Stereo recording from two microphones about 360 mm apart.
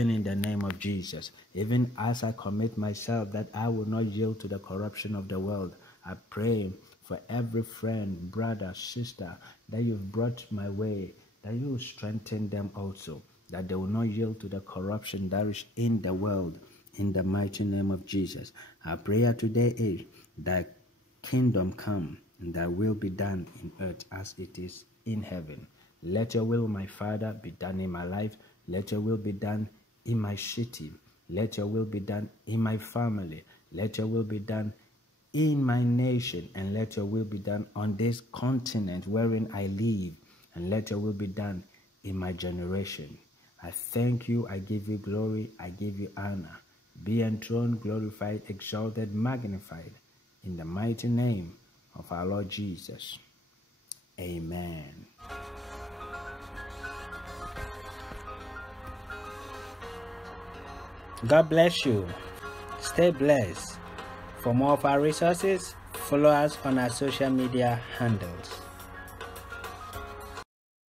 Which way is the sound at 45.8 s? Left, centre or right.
Left.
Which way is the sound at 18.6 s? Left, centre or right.
Left.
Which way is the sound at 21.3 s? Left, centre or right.
Left.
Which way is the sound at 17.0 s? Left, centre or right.
Left.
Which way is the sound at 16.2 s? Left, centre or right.
Left.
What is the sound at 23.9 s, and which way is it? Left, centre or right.
Speech, centre.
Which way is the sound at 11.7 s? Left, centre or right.
Centre.